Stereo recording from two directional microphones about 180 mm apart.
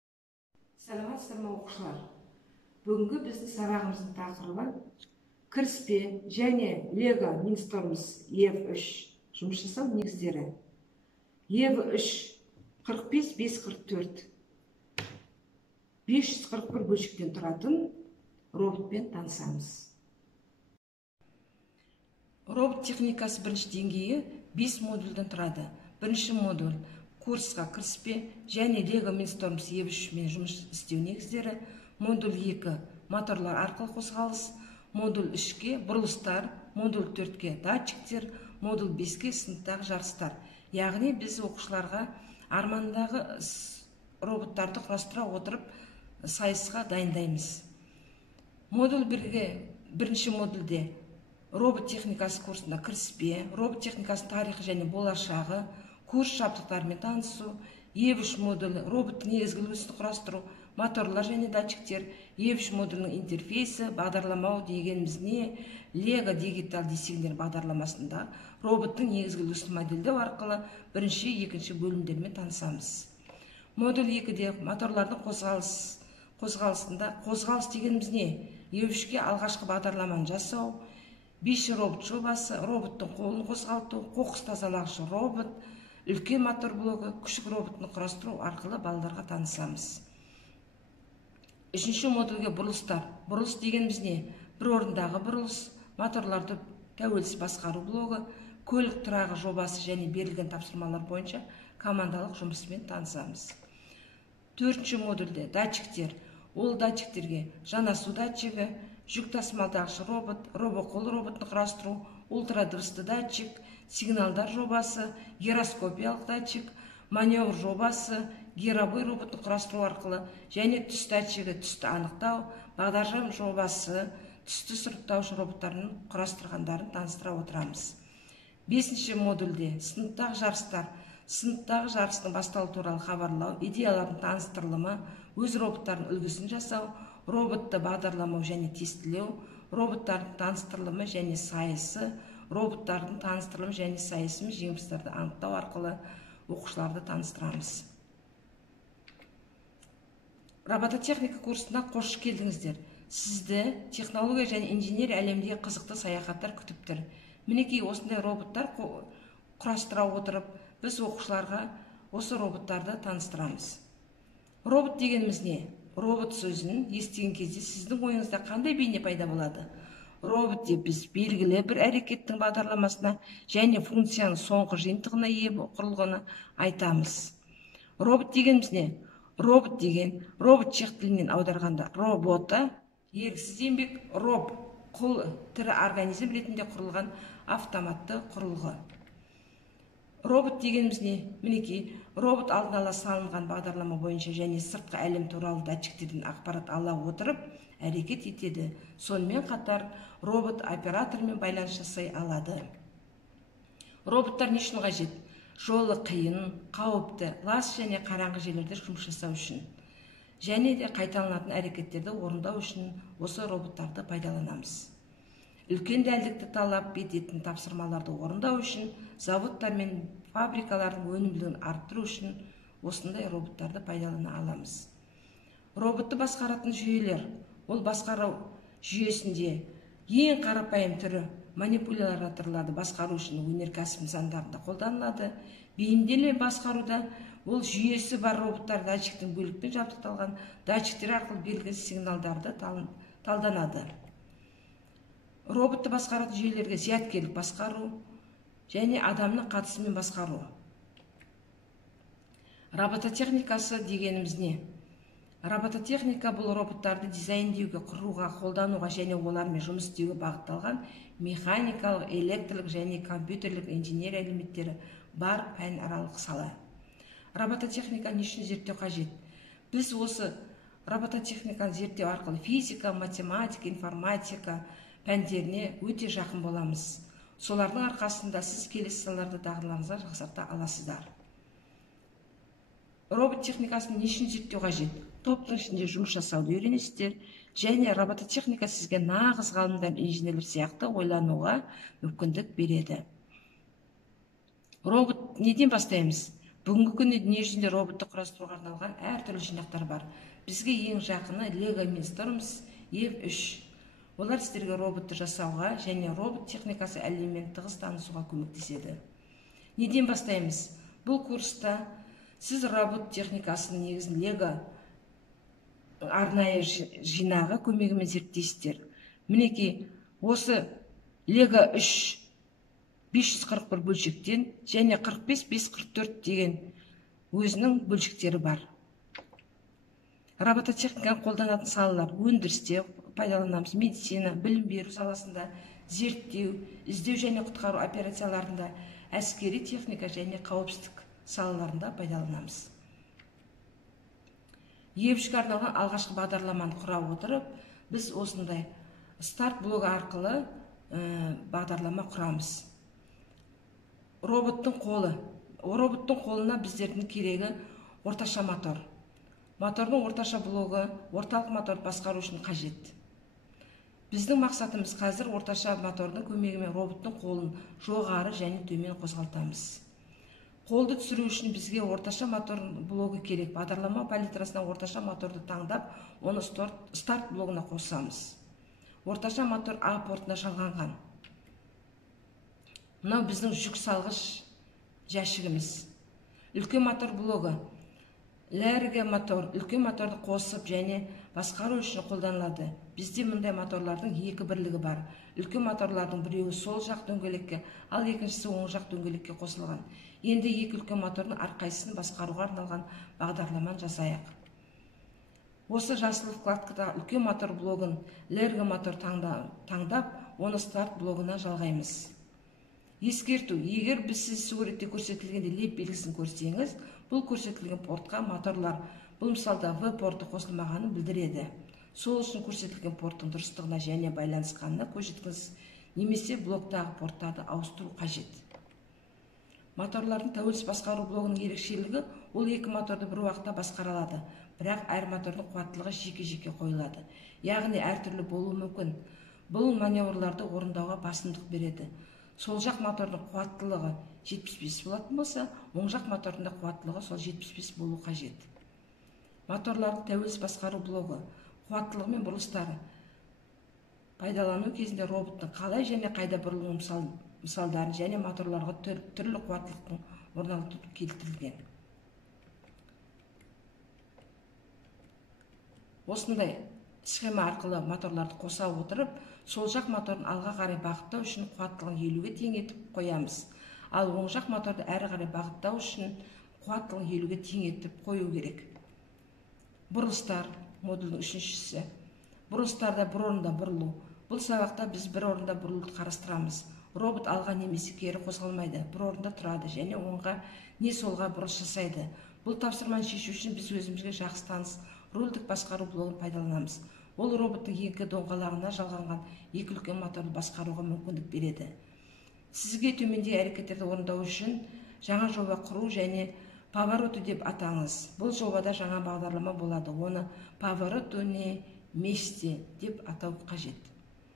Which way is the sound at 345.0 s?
35° left (ahead or behind).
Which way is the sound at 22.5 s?
35° left (ahead or behind).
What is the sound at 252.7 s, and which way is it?
A man's voice, 35° left (ahead or behind).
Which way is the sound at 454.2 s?
35° left (ahead or behind).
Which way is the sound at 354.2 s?
35° left (ahead or behind).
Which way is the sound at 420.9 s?
35° left (ahead or behind).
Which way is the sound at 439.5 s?
35° left (ahead or behind).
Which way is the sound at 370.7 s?
35° left (ahead or behind).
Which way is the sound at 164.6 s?
35° left (ahead or behind).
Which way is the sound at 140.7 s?
35° left (ahead or behind).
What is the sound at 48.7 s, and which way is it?
A woman's voice, 35° left (ahead or behind).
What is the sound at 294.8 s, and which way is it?
A man's voice, 35° left (ahead or behind).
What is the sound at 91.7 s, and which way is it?
A man's voice, 35° left (ahead or behind).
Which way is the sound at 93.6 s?
35° left (ahead or behind).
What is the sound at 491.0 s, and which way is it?
Speech, 35° left (ahead or behind).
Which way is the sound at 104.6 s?
35° left (ahead or behind).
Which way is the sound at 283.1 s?
35° left (ahead or behind).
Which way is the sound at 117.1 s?
35° left (ahead or behind).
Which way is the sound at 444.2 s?
40° left (ahead or behind).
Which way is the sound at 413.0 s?
40° left (ahead or behind).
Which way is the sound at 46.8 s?
35° left (ahead or behind).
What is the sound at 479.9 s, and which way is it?
Speech, 35° left (ahead or behind).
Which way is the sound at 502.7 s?
35° left (ahead or behind).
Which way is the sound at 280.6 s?
40° left (ahead or behind).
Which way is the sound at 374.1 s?
35° left (ahead or behind).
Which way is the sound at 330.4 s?
35° left (ahead or behind).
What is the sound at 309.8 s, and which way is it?
A man's voice, 35° left (ahead or behind).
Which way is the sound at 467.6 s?
35° left (ahead or behind).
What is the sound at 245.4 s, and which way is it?
A man's voice, 35° left (ahead or behind).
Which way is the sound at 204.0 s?
35° left (ahead or behind).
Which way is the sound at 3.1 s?
10° left (ahead or behind).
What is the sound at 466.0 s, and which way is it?
A man's voice, 35° left (ahead or behind).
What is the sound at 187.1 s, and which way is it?
A man's voice, 35° left (ahead or behind).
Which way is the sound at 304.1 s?
35° left (ahead or behind).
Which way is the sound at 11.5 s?
10° left (ahead or behind).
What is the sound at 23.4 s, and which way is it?
A man's voice, 35° left (ahead or behind).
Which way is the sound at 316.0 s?
40° left (ahead or behind).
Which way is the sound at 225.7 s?
35° left (ahead or behind).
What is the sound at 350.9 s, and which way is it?
A man's voice, 40° left (ahead or behind).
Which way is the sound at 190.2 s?
35° left (ahead or behind).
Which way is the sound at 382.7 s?
35° left (ahead or behind).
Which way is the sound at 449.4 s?
35° left (ahead or behind).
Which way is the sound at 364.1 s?
35° left (ahead or behind).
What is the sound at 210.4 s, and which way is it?
A man's voice, 35° left (ahead or behind).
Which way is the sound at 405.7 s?
35° left (ahead or behind).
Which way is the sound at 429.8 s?
35° left (ahead or behind).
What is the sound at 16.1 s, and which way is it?
A woman's voice, 5° left (ahead or behind).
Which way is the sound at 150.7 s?
35° left (ahead or behind).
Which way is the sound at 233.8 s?
35° left (ahead or behind).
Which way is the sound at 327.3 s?
35° left (ahead or behind).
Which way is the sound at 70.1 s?
35° left (ahead or behind).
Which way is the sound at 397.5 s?
40° left (ahead or behind).